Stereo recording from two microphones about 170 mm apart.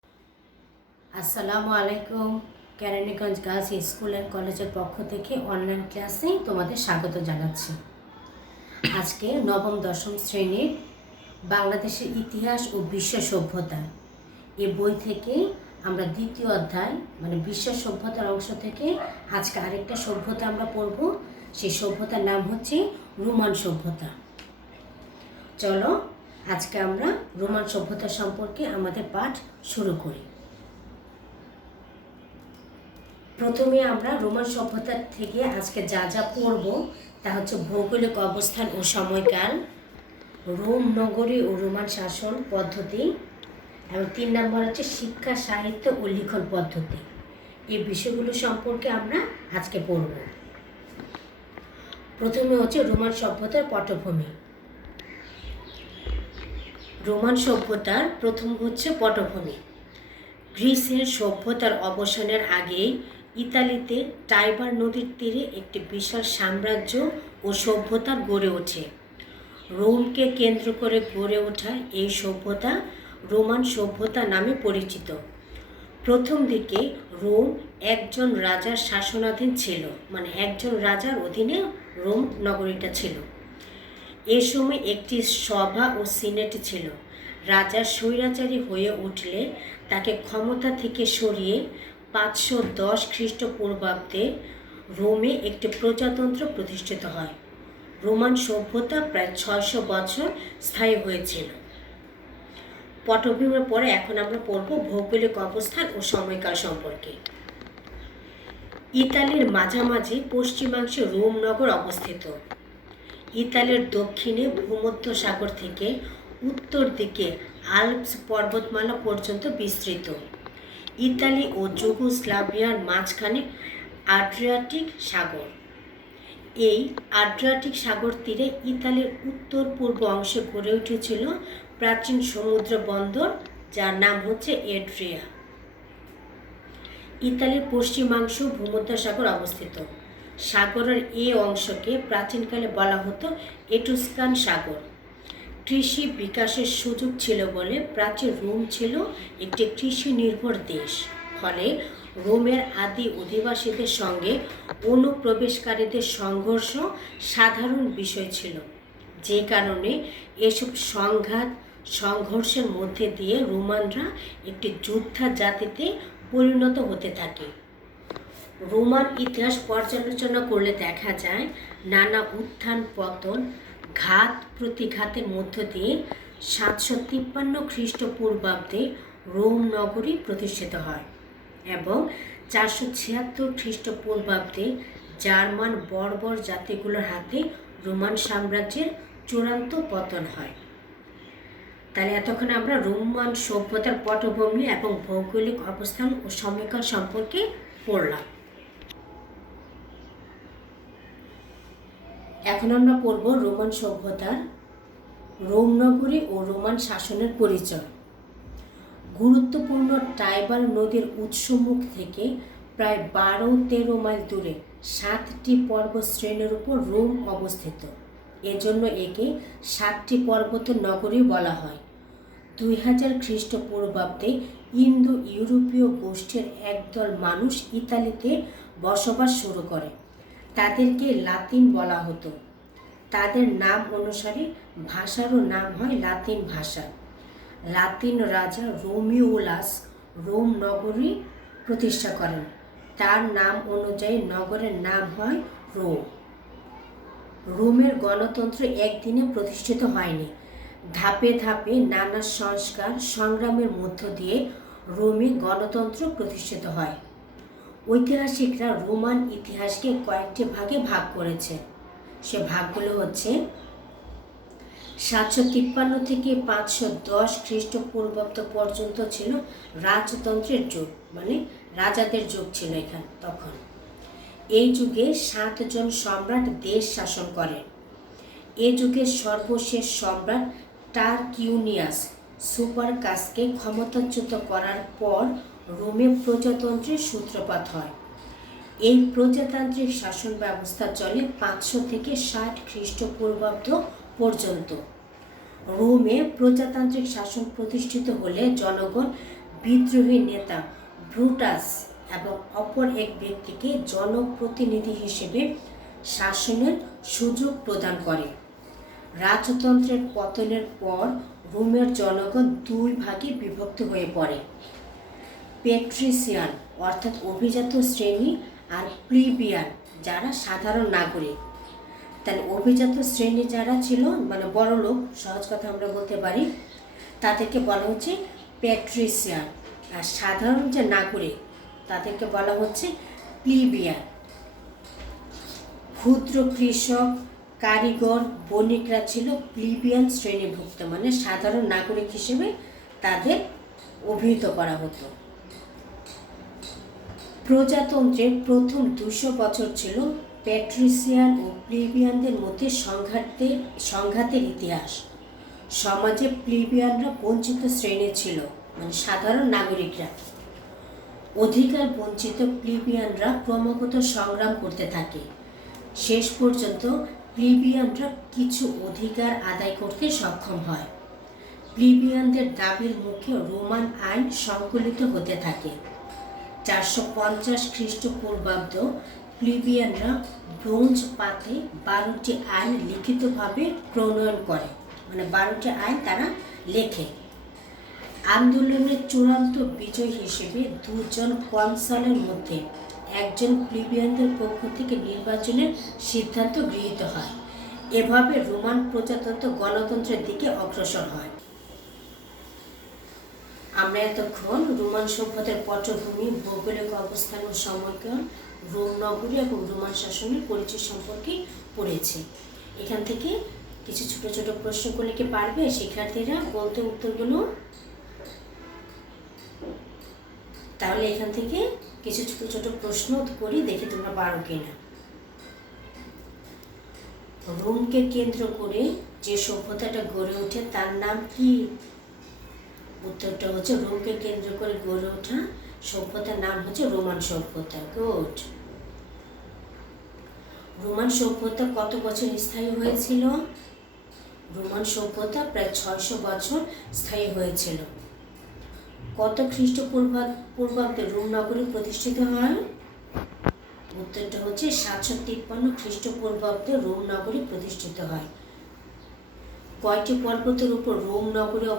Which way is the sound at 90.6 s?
45° right (ahead or behind).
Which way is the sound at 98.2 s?
40° right (ahead or behind).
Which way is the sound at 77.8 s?
40° right (ahead or behind).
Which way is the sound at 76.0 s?
45° right (ahead or behind).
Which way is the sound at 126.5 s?
40° right (ahead or behind).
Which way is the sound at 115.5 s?
40° right (ahead or behind).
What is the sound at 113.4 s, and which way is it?
Speech, 40° right (ahead or behind).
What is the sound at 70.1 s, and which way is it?
A woman's voice, 45° right (ahead or behind).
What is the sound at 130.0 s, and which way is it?
A woman's voice, 40° right (ahead or behind).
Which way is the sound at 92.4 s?
45° right (ahead or behind).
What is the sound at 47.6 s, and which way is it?
Speech, 70° right (ahead or behind).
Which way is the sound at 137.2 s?
45° right (ahead or behind).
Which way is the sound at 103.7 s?
40° right (ahead or behind).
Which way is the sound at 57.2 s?
40° right (ahead or behind).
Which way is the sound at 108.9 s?
40° right (ahead or behind).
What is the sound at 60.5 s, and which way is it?
A woman's voice, 40° right (ahead or behind).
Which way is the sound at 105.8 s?
40° right (ahead or behind).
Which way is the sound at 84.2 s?
40° right (ahead or behind).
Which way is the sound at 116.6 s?
40° right (ahead or behind).